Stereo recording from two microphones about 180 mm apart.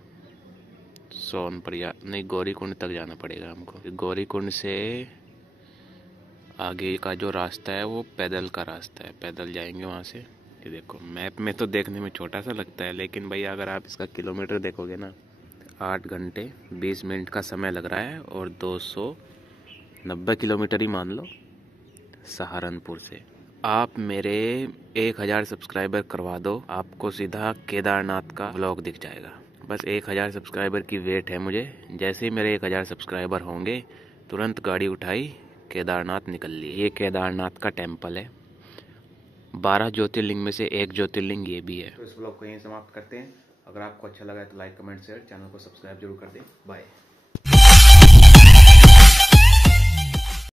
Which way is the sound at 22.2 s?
15° left (ahead or behind).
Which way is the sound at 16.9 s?
5° left (ahead or behind).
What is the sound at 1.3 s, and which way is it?
Speech, 5° left (ahead or behind).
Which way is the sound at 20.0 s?
20° left (ahead or behind).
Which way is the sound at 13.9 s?
20° left (ahead or behind).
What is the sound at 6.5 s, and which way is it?
Speech, centre (ahead or behind).